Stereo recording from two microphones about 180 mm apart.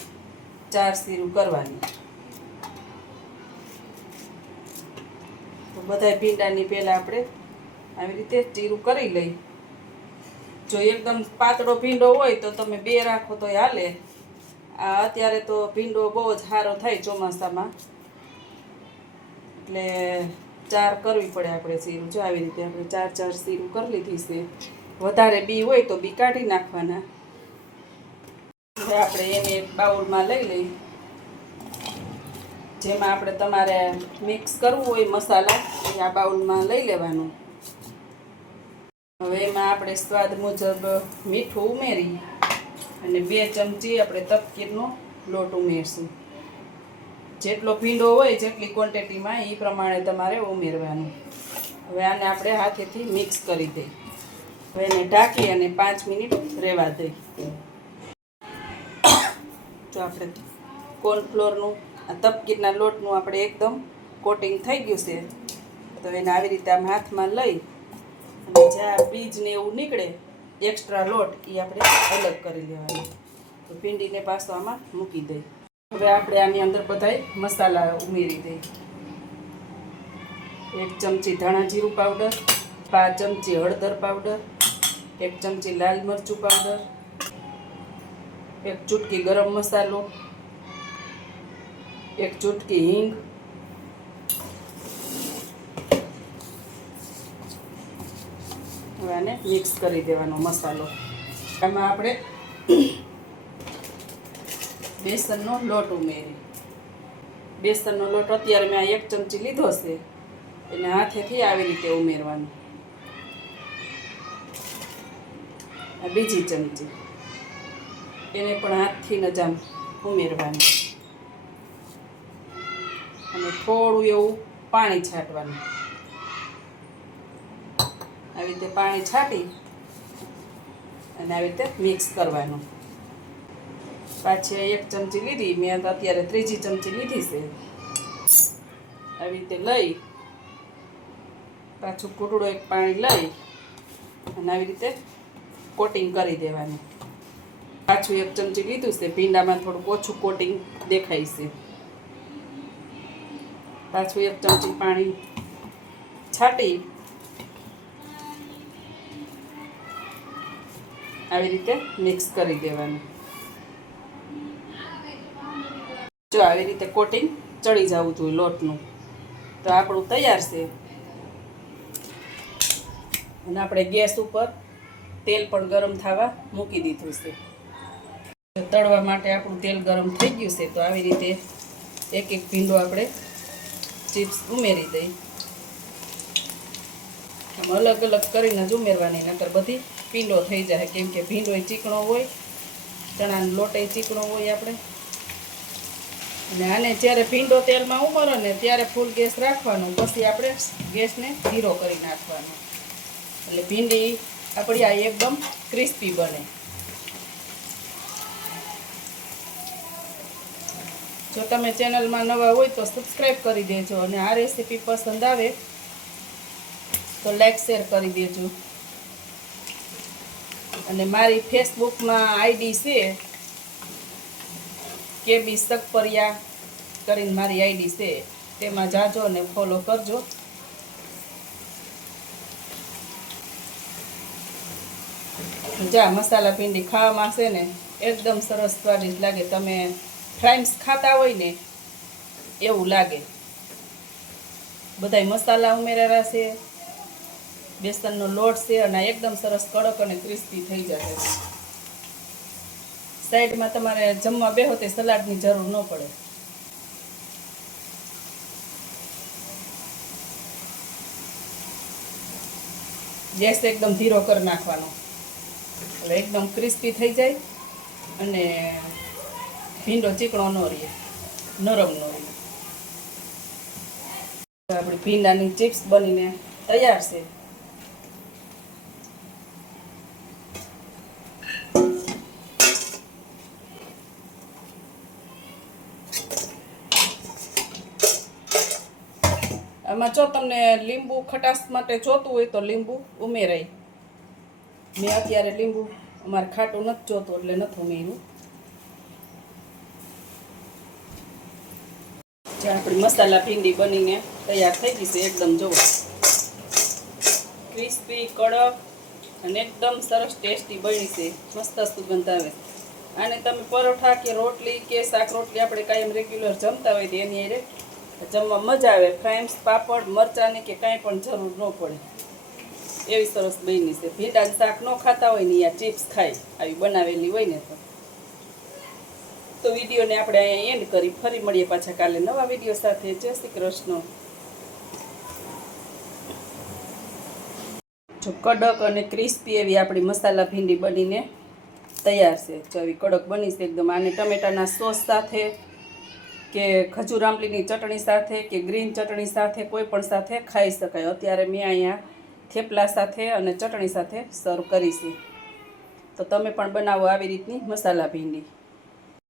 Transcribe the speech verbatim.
ચાર સીરું કરવાની. તો બધા ભીંડાની પહેલાં આપણે આવી રીતે ચીરું કરી લઈ. જો એકદમ પાતળો ભીંડો હોય તો તમે બે રાખો તો હાલે. આ અત્યારે તો ભીંડો બહુ જ સારો થાય ચોમાસામાં, એટલે ચાર કરવી પડે આપણે સીરું. જો આવી રીતે આપણે ચાર ચાર સીરું કરી લીધી છે. વધારે બી હોય તો બી કાઢી નાખવાના. હવે આપણે એને એક બાઉલમાં લઈ લઈ, જેમાં આપણે તમારે મિક્સ કરવું હોય મસાલા એ આ બાઉલમાં લઈ લેવાનું. હવે એમાં આપણે સ્વાદ મુજબ મીઠું ઉમેરી અને બે ચમચી આપણે તપકીરનો લોટ ઉમેરશું. જેટલો ભીંડો હોય જેટલી ક્વોન્ટિટીમાં એ પ્રમાણે તમારે ઉમેરવાનું. હવે આને આપણે હાથેથી મિક્સ કરી દઈએ. હવે એને ઢાંકી અને પાંચ મિનિટ રહેવા દઈએ. તો આપણે કોર્નફ્લોરનું આ તપકીરના લોટનું આપણે એકદમ કોટિંગ થઈ ગયું છે. તો એને આવી રીતે આમ હાથમાં લઈ અને જ્યાં બીજને એવું નીકળે એક્સ્ટ્રા લોટ એ આપણે અલગ કરી લેવાનું. તો ભીંડીને પાછો આમાં મૂકી દઈએ. હવે આપણે આની અંદર બધાય મસાલા ઉમેરી દઈએ. એક ચમચી ધાણા જીરું પાવડર, પાંચ ચમચી હળદર પાવડર, એક ચમચી લાલ મરચું પાવડર, એક ચૂટકી ગરમ મસાલો, એક ચૂટકી હિંગ, હવે આને મિક્સ કરી દેવાનો મસાલો. આમાં આપણે બેસનનો લોટ ઉમેરી. બેસનનો લોટ અત્યારે મેં આ એક ચમચી લીધો છે, એને હાથેથી આવી રીતે ઉમેરવાનું. આ બીજી ચમચી એને પણ હાથથી જ આમ ઉમેરવાનું અને થોડું એવું પાણી છાંટવાનું. આવી રીતે પાણી છાંટી અને આવી રીતે મિક્સ કરવાનું. પાછી એક ચમચી લીધી મેં, અત્યારે ત્રીજી ચમચી લીધી છે. આવી રીતે લઈ પાછું કૂટડો એક પાણી લઈ અને આવી રીતે કોટિંગ કરી દેવાનું. પાછું એક ચમચી લીધું છે. ભીંડામાં થોડુંક ઓછું કોટિંગ દેખાય છે. પાછું એક ચમચી પાણી છાંટી આવી રીતે મિક્સ કરી દેવાનું. જો આવી રીતે કોટિંગ ચડી જવું જોઈએ લોટનું. તો આપણું તૈયાર છે. અને આપણે ગેસ ઉપર તેલ પણ ગરમ થવા મૂકી દીધું છે. તળવા માટે આપણું તેલ ગરમ થઈ ગયું છે. તો આવી રીતે એક એક ભીંડો આપણે ચિપ્સ ઉમેરી દઈ આમ અલગ અલગ કરીને જ ઉમેરવાની, નકર બધી પીંડો થઈ જાય, કેમ કે ભીંડોય ચીકણો હોય, ચણાનો લોટય ચીકણો હોય આપણે. અને આને જ્યારે ભીંડો તેલમાં ઉમેરો ને ત્યારે ફૂલ ગેસ રાખવાનું, પછી આપણે ગેસને ધીરો કરી નાખવાનો, એટલે ભીંડી આપણી આ એકદમ ક્રિસ્પી બને. જો તમે ચેનલમાં નવા હોય તો સબસ્ક્રાઈબ કરી દેજો, અને આ રેસીપી પસંદ આવે તો લાઈક શેર કરી દેજો. અને મારી ફેસબુકમાં આઈડી છે કેબી સકપરિયા કરીને મારી આઈડી છે, તેમાં જાજો અને ફોલો કરજો. જા મસાલા ભીંડી ખાવામાં છે ને એકદમ સરસ સ્વાદિષ્ટ લાગે, તમે ફ્રાઈમ્સ ખાતા હોય ને એવું લાગે. બધાય મસાલા ઉમેરેલા છે, બેસનનો લોટ છે, અને એકદમ સરસ કડક અને ક્રિસ્પી થઈ જશે. સાઈડમાં તમારે જમવા બેહો તે સલાડની જરૂર ન પડે. ગેસ એકદમ ધીરો કરી નાખવાનો, એટલે એકદમ ક્રિસ્પી થઈ જાય અને ભીંડો ચીકણો ન રહે, નરમ ન રહે. આપણી ભીંડાની ચિપ્સ બનીને તૈયાર છે. આમાં જો તમને લીંબુ ખટાશ માટે જોતું હોય તો લીંબુ ઉમેરાય. મેં અત્યારે લીંબુ અમારે ખાટું નથી જોતું એટલે નથી ઉમેર્યું. જે આપણી મસાલા ભીંડી બનીને તૈયાર થઈ ગઈ છે, એકદમ જુઓ ક્રિસ્પી કડક અને એકદમ સરસ ટેસ્ટી બની છે, મસ્ત સુગંધ આવે. આને તમે પરોઠા કે રોટલી કે શાક રોટલી આપણે કાયમ રેગ્યુલર જમતા હોય તો એની અરે જમવા મજા આવે. ફ્રાઈમ્સ, પાપડ, મરચાંની કે કાંઈ પણ જરૂર ન પડે, એવી સરસ બની છે. ભીંડાનું શાક ન ખાતા હોય ને યા ચિપ્સ ખાય આવી બનાવેલી હોય ને તો. તો વિડીયોને આપણે અહીંયા એન્ડ કરી, ફરી મળીએ પાછા કાલે નવા વિડીયો સાથે. જય શ્રી કૃષ્ણ. જો કડક અને ક્રિસ્પી એવી આપણી મસાલા ભીંડી બનીને તૈયાર છે. જો આવી કડક બની છે એકદમ. આને ટમેટાના સોસ સાથે કે ખજૂર આંબલીની ચટણી સાથે કે ગ્રીન ચટણી સાથે કોઈ પણ સાથે ખાઈ શકાય. અત્યારે મેં અહીંયા થેપલા સાથે અને ચટણી સાથે સર્વ કરી છે. તો તમે પણ બનાવો આવી રીતની મસાલા ભીંડી.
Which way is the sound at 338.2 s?
15° right (ahead or behind).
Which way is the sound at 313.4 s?
30° right (ahead or behind).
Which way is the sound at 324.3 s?
30° right (ahead or behind).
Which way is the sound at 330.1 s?
30° right (ahead or behind).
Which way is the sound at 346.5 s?
15° right (ahead or behind).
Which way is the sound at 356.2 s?
10° right (ahead or behind).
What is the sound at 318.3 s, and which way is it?
Speech, 25° right (ahead or behind).